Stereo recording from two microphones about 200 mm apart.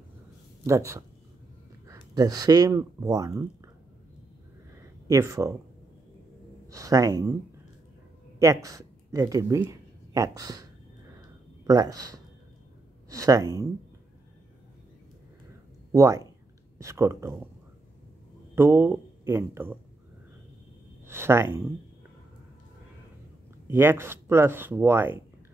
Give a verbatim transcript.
That's all. The same one, if sin x, let it be x, plus sin y is equal to two into sin x plus y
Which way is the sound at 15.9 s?
15° right (ahead or behind).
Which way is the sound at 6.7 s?
15° right (ahead or behind).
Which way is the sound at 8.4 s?
15° right (ahead or behind).